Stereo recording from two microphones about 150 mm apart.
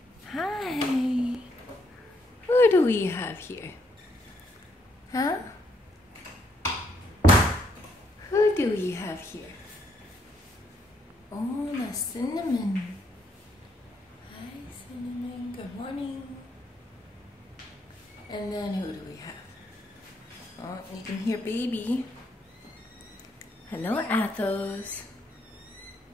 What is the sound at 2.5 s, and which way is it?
Speech, 15° left (ahead or behind).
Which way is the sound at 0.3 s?
Centre (ahead or behind).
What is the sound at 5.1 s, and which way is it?
A woman's voice, 20° left (ahead or behind).